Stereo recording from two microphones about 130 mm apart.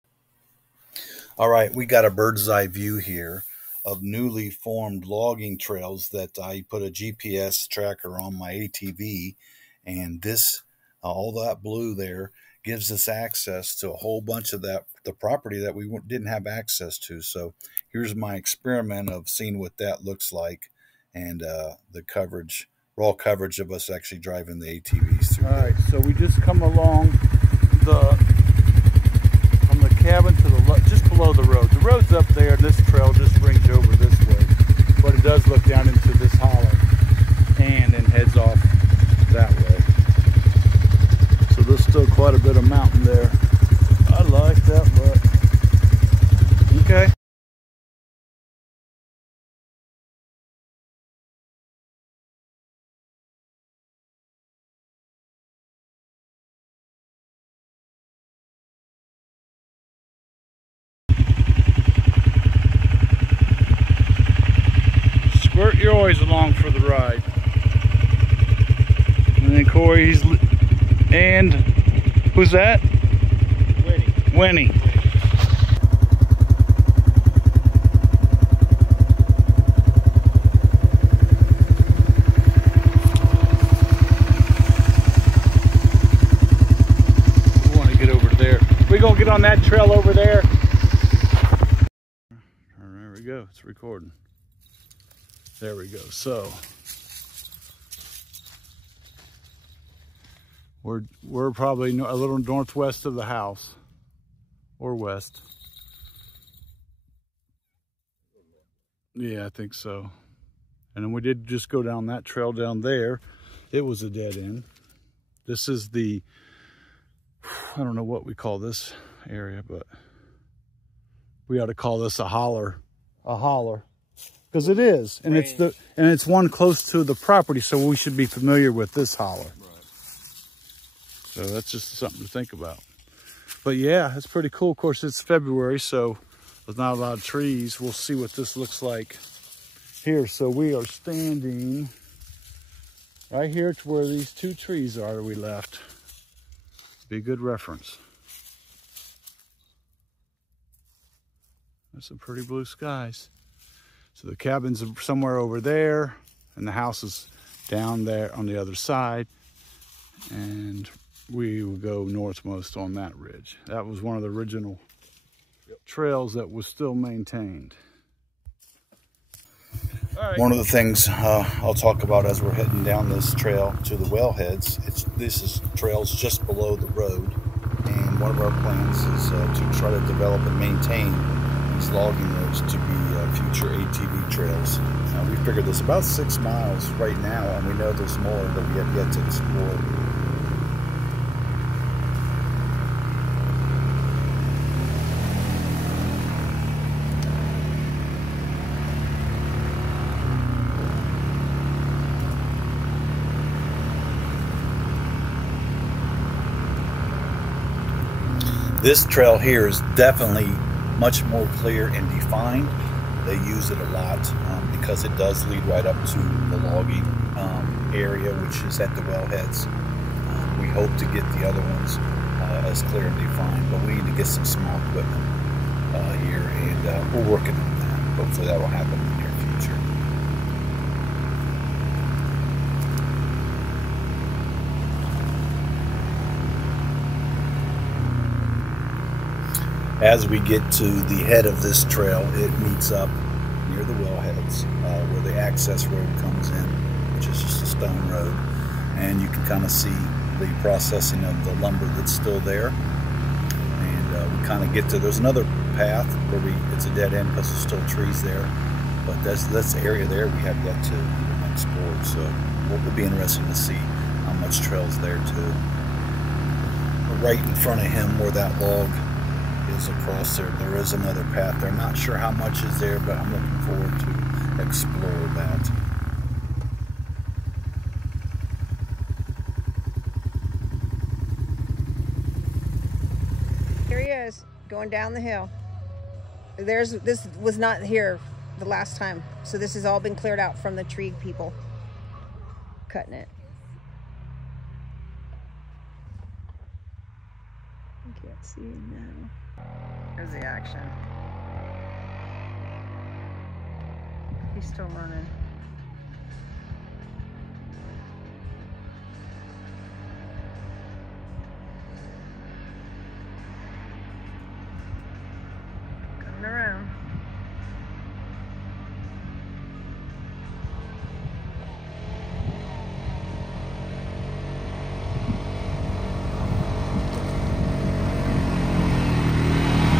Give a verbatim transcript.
All right, we got a bird's eye view here of newly formed logging trails that I put a G P S tracker on my A T V, and this, uh, all that blue there, gives us access to a whole bunch of that, the property that we didn't have access to. So here's my experiment of seeing what that looks like, and uh, the coverage, raw coverage of us actually driving the A T Vs through. All right, so we just come along the from the cabin to the left, just below the road. The road's up there, and this trail just rings over this way, but it does look down into this hollow and then heads off that way. So there's still quite a bit of mountain there. I like that look. Okay. Squirt, you're always along for the ride. And then Corey, he's, and who's that? Winnie. Winnie. We want to get over there. We're going to get on that trail over there. There we go. It's recording. There we go. So we're we're probably a little northwest of the house, or west. Yeah, I think so. And then we did just go down that trail down there. It was a dead end. This is the, I don't know what we call this area, but we ought to call this a holler, a holler. Because it is, and it's the and it's one close to the property, so we should be familiar with this holler. Right. So that's just something to think about. But yeah, it's pretty cool. Of course, it's February, so there's not a lot of trees. We'll see what this looks like here. So we are standing right here to where these two trees are that we left. Be a good reference. There's some pretty blue skies. So the cabin's somewhere over there, and the house is down there on the other side. And we will go northmost on that ridge. That was one of the original yep. trails that was still maintained. All right. One of the things uh, I'll talk about as we're heading down this trail to the wellheads, it's, this is trails just below the road, and one of our plans is uh, to try to develop and maintain these logging roads to be uh, future A T V trails. Uh, we figured there's about six miles right now, and we know there's more that we have yet to explore. This trail here is definitely much more clear and defined. They use it a lot um, because it does lead right up to the logging um, area, which is at the wellheads. Um, we hope to get the other ones uh, as clear and defined, but we need to get some small equipment uh, here, and uh, we're working on that. Hopefully that will happen in the near future. As we get to the head of this trail, it meets up near the wellheads uh, where the access road comes in, which is just a stone road. And you can kind of see the processing of the lumber that's still there. And uh, we kind of get to, there's another path where we, it's a dead end because there's still trees there. But that's, that's the area there we have yet to explore. So it will be interesting to see how much trail's there too. Right in front of him where that log is across there, there is another path there. Not sure how much is there, but I'm looking forward to explore that. Here he is, going down the hill. There's this was not here the last time, so this has all been cleared out from the tree people cutting it. I can't see him now. There's the action. He's still running. Coming around.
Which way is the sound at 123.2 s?
40° left (ahead or behind).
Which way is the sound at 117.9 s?
5° right (ahead or behind).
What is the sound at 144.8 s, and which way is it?
Speech, 25° right (ahead or behind).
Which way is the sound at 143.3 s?
40° right (ahead or behind).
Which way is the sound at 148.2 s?
55° left (ahead or behind).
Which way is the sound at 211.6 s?
Centre (ahead or behind).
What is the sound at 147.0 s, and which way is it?
Speech, 5° left (ahead or behind).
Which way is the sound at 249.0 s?
Centre (ahead or behind).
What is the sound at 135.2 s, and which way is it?
Speech, 5° right (ahead or behind).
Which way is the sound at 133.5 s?
15° right (ahead or behind).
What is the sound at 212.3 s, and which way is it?
Vehicle, centre (ahead or behind).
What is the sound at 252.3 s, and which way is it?
Speech, centre (ahead or behind).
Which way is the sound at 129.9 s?
20° left (ahead or behind).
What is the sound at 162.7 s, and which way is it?
Speech, 10° right (ahead or behind).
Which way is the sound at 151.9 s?
Centre (ahead or behind).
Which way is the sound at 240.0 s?
Centre (ahead or behind).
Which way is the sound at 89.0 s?
15° left (ahead or behind).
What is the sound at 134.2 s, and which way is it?
Speech, 35° right (ahead or behind).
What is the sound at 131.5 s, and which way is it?
Speech, 5° left (ahead or behind).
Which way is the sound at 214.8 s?
Centre (ahead or behind).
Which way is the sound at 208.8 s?
Centre (ahead or behind).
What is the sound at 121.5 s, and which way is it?
Speech, centre (ahead or behind).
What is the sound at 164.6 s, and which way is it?
Speech, 20° left (ahead or behind).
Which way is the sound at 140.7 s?
15° left (ahead or behind).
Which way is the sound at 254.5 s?
Centre (ahead or behind).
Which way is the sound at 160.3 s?
Centre (ahead or behind).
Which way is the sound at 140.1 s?
20° left (ahead or behind).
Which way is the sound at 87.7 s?
15° left (ahead or behind).